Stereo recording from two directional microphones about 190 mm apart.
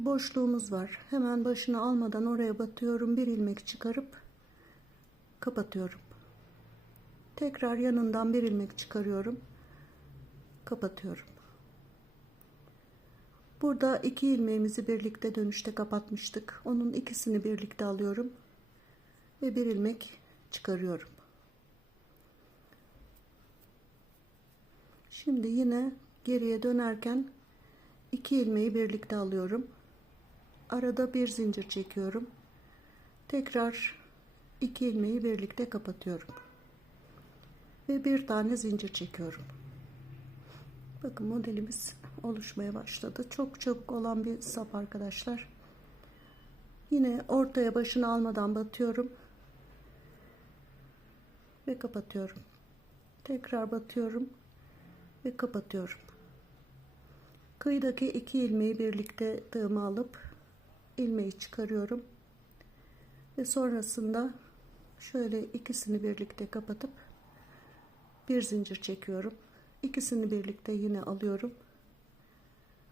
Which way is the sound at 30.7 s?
15° right (ahead or behind).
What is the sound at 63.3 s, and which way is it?
Speech, 15° right (ahead or behind).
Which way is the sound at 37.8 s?
15° right (ahead or behind).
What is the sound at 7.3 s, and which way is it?
Speech, 15° right (ahead or behind).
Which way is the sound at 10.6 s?
15° right (ahead or behind).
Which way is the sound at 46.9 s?
15° right (ahead or behind).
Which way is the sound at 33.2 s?
15° right (ahead or behind).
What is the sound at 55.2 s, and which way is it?
Speech, 15° right (ahead or behind).